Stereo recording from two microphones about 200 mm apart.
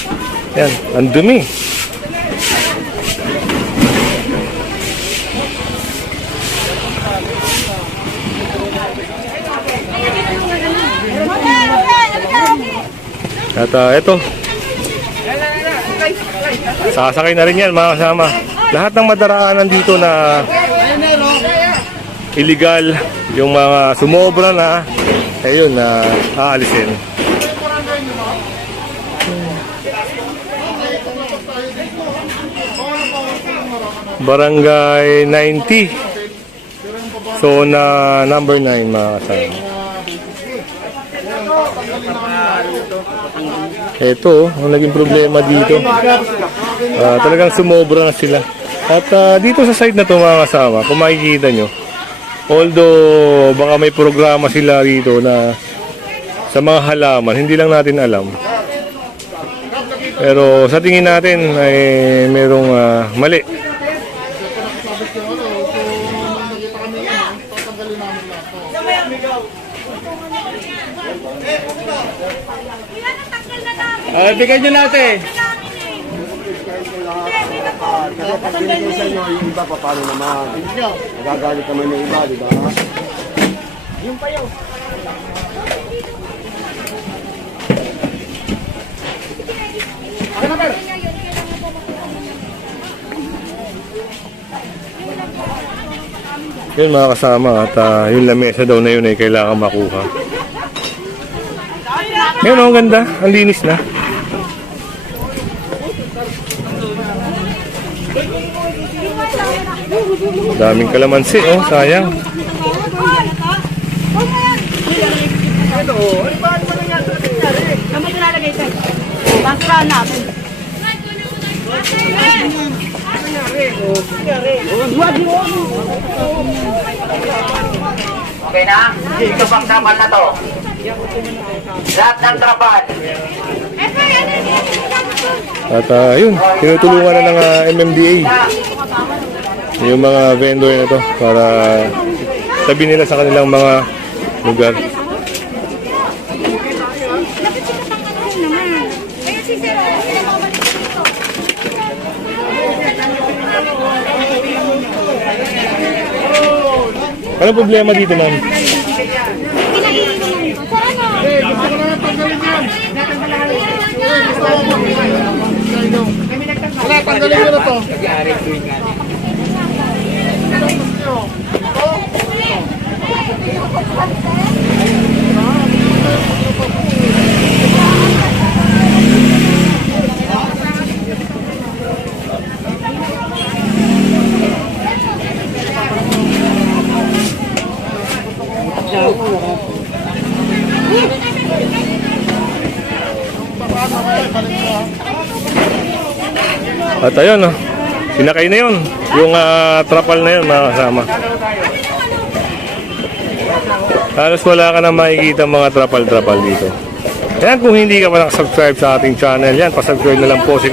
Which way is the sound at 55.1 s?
20° right (ahead or behind).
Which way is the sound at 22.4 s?
10° right (ahead or behind).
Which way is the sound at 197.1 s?
5° right (ahead or behind).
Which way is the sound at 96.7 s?
25° right (ahead or behind).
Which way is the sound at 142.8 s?
10° left (ahead or behind).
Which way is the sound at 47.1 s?
10° right (ahead or behind).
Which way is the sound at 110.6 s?
5° right (ahead or behind).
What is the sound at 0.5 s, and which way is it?
A man's voice, centre (ahead or behind).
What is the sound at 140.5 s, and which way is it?
A man's voice, 20° right (ahead or behind).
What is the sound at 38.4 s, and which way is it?
Speech, 20° right (ahead or behind).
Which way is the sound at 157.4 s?
25° right (ahead or behind).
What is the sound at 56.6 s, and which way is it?
Speech, centre (ahead or behind).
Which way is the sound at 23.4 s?
Centre (ahead or behind).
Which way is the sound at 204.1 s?
5° left (ahead or behind).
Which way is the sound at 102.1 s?
Centre (ahead or behind).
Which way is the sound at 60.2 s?
Centre (ahead or behind).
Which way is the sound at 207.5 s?
5° left (ahead or behind).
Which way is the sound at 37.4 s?
10° right (ahead or behind).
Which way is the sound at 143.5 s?
Centre (ahead or behind).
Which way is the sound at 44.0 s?
20° right (ahead or behind).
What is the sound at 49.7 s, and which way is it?
Speech, centre (ahead or behind).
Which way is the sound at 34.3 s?
5° right (ahead or behind).